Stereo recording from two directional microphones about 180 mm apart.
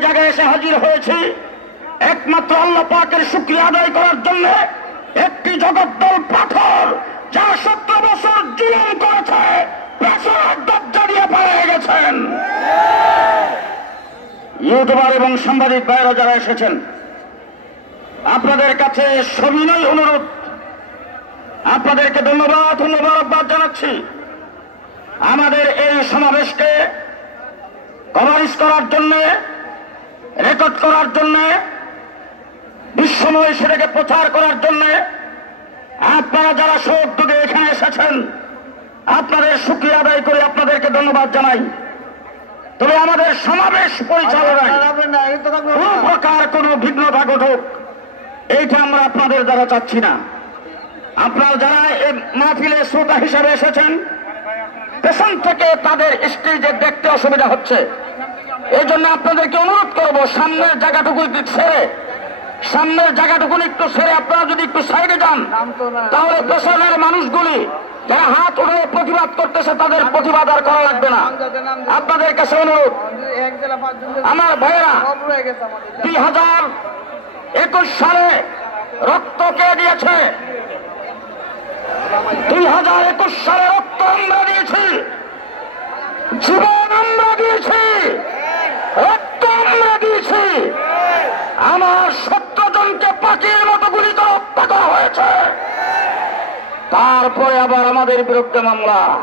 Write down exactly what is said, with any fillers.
জায়গায় এসে হাজির হয়েছি একমাত্র আল্লাহ পাকের শুকরিয়া আদায় করার জন্য। একটি জগদ্দল পাথর যা সত্তর বছর জুলুম করেছে পেছনের দরজা দিয়ে পালিয়ে গেছেন। ইউটিউবার এবং সাংবাদিক ভাইরা যারা এসেছেন, আপনাদের কাছে সবিনয় অনুরোধ, আপনাদেরকে ধন্যবাদ ধন্যবাদ জানাচ্ছি। আমাদের এই সমাবেশকে কভারেজ করার জন্য, রেকর্ড করার জন্য, বিশ্বময় সেটাকে প্রচার করার জন্য আপনারা যারা সহযোগে এখানে এসেছেন, আপনাদের শুকরিয়া আদায় করে আপনাদেরকে ধন্যবাদ জানাই। তবে আমাদের সমাবেশ পরিচালনায় কোন প্রকার কোন বিঘ্নতা ঘটুক এইটা আমরা আপনাদের দ্বারা চাচ্ছি না। আপনারা যারা এই মাহফিলে শ্রোতা হিসেবে এসেছেন, পেছন থেকে তাদের স্টেজে দেখতে অসুবিধা হচ্ছে, এই জন্য আপনাদেরকে অনুরোধ করব সামনের জায়গাটুকু একটু ছেড়ে সামনের জায়গাটুকু একটু ছেড়ে আপনারা যদি একটু সাইডে যান, তাহলে পেছনের মানুষগুলি যারা হাত উঠে প্রতিবাদ করতেছে তাদের প্রতিবাদ আর করা লাগবে না। আপনাদের কাছে অনুরোধ, আমার ভাইয়েরা দুই হাজার একুশ সালে রক্ত কে দিয়েছে? দুই হাজার একুশ সালে রক্ত আমরা দিয়েছি, জীবন আমরা দিয়েছি, রক্ত আমরা দিয়েছি। আমার সত্তর জনকে পাখির মতো গুলি করে হত্যা করা হয়েছে, তারপরে আবার আমাদের বিরুদ্ধে মামলা।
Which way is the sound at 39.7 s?
40° left (ahead or behind).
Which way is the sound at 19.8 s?
45° left (ahead or behind).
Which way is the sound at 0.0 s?
40° left (ahead or behind).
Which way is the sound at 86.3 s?
30° left (ahead or behind).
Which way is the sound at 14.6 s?
45° left (ahead or behind).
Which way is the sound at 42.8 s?
45° left (ahead or behind).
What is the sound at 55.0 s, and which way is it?
A man's voice, 45° left (ahead or behind).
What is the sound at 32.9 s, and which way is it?
A man's voice, 40° left (ahead or behind).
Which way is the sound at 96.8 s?
30° left (ahead or behind).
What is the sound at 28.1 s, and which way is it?
A man's voice, 45° left (ahead or behind).